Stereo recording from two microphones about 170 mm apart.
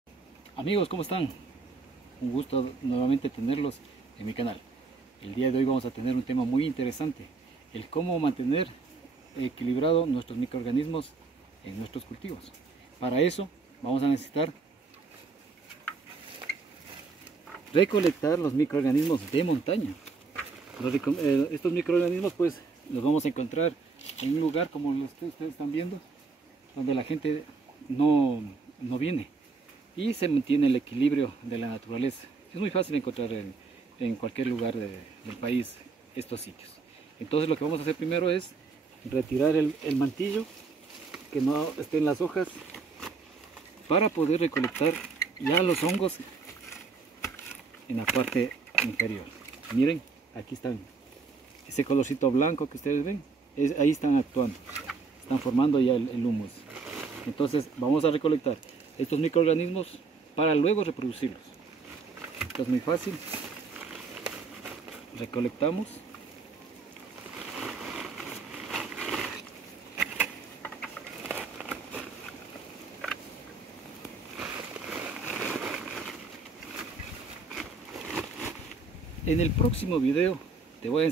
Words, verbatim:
Amigos, ¿cómo están? Un gusto nuevamente tenerlos en mi canal. El día de hoy vamos a tener un tema muy interesante, el cómo mantener equilibrado nuestros microorganismos en nuestros cultivos. Para eso vamos a necesitar recolectar los microorganismos de montaña. Los, eh, estos microorganismos pues los vamos a encontrar en un lugar como los que ustedes están viendo, donde la gente no, no viene y se mantiene el equilibrio de la naturaleza. Es muy fácil encontrar en, en cualquier lugar de, del país estos sitios. Entonces lo que vamos a hacer primero es retirar el, el mantillo que no esté en las hojas para poder recolectar ya los hongos en la parte inferior. Miren, aquí están, ese colorcito blanco que ustedes ven, es, ahí están actuando, están formando ya el, el humus. Entonces vamos a recolectar estos microorganismos para luego reproducirlos. Esto es muy fácil. Recolectamos. En el próximo video te voy a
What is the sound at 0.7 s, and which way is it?
Speech, 30° left (ahead or behind).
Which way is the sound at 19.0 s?
30° left (ahead or behind).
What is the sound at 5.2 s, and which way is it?
Speech, 35° left (ahead or behind).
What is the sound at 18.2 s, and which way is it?
Speech, 20° left (ahead or behind).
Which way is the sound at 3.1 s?
35° left (ahead or behind).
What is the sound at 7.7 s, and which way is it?
Speech, 30° left (ahead or behind).